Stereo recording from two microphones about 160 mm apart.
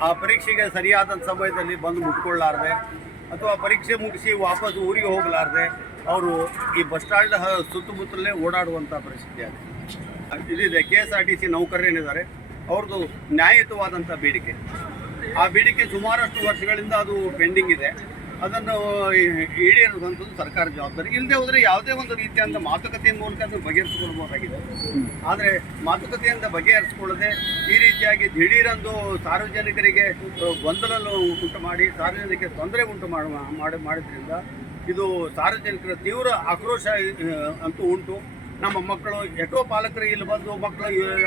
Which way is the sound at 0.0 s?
15° left (ahead or behind).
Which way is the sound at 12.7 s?
20° left (ahead or behind).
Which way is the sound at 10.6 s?
10° left (ahead or behind).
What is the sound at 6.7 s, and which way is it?
Speech, 15° left (ahead or behind).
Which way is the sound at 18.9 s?
25° left (ahead or behind).